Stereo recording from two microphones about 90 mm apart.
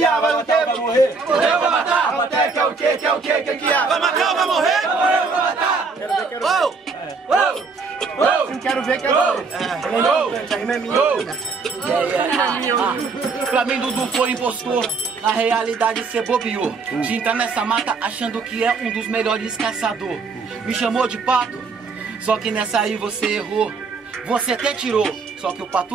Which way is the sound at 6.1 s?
Centre (ahead or behind).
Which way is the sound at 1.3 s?
10° right (ahead or behind).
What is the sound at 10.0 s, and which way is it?
A man's voice, centre (ahead or behind).